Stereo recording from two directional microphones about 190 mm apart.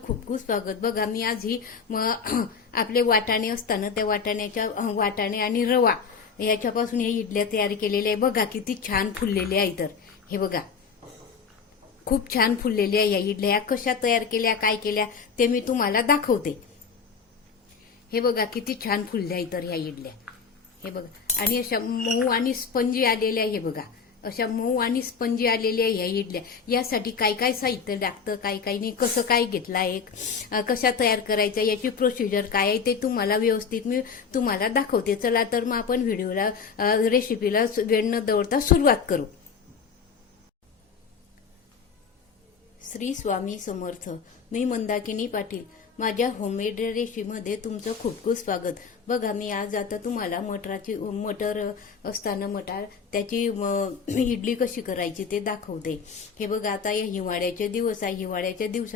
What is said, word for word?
खूप खूप स्वागत. बघा मी आज ही आपले वाटाणे असताना त्या वाटाण्याच्या वाटाणे आणि रवा याच्यापासून हे इडल्या तयार केलेल्या आहे. बघा किती छान फुललेले आहे. तर हे बघा खूप छान फुललेल्या आहे. या इडल्या कशा तयार केल्या काय केल्या ते मी तुम्हाला दाखवते. हे बघा किती छान फुलल्या आहे तर ह्या इडल्या. हे बघा आणि अशा मऊ आणि स्पंजी आलेल्या आहे. हे बघा अशा मऊ आणि स्पंजी आलेल्या ह्या इडल्या. यासाठी काय काय साहित्य लागतं काय काय नाही कसं काय घेतलं आहे कशा तयार करायचं याची प्रोसिजर काय आहे ते तुम्हाला व्यवस्थित मी तुम्हाला दाखवते. चला तर मग आपण व्हिडिओला रेसिपीला वेळ न दवडता सुरुवात करू. श्री स्वामी समर्थ. मी मंदाकिनी पाटील. माझ्या होममेड रेसिपीमध्ये तुमचं खूप खूप स्वागत. बघा मी आज आता तुम्हाला मटराची मटर असताना मटार त्याची इडली कशी करायची ते दाखवते. हे बघा आता या हिवाळ्याचे दिवस आहे. हिवाळ्याच्या दिवसात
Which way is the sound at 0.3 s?
45° left (ahead or behind).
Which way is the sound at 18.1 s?
50° left (ahead or behind).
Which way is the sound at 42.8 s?
40° left (ahead or behind).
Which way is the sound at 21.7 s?
50° left (ahead or behind).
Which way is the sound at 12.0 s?
50° left (ahead or behind).